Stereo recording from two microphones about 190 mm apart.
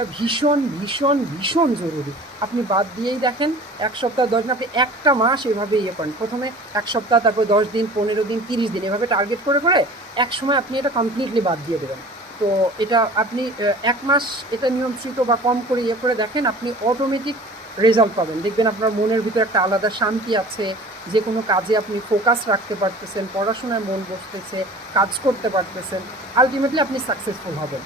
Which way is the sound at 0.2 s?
25° right (ahead or behind).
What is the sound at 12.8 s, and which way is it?
Speech, 20° right (ahead or behind).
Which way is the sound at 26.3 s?
20° right (ahead or behind).